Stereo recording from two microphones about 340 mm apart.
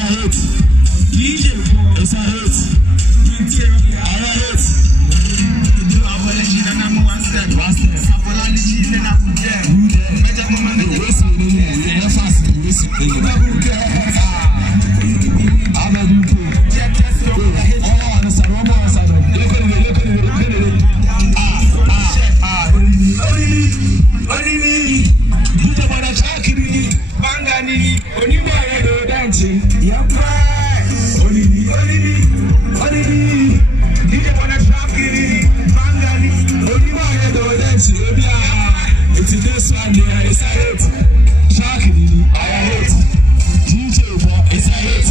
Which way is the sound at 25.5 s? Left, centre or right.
Centre.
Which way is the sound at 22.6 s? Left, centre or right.
Centre.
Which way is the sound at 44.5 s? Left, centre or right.
Right.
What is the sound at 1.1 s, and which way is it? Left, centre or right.
Speech, centre.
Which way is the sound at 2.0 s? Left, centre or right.
Centre.